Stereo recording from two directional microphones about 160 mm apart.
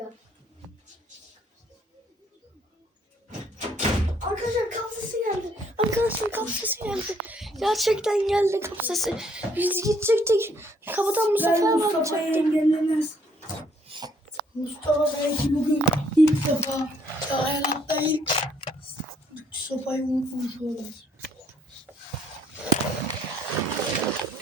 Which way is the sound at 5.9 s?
15° right (ahead or behind).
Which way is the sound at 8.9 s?
Centre (ahead or behind).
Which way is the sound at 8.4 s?
15° right (ahead or behind).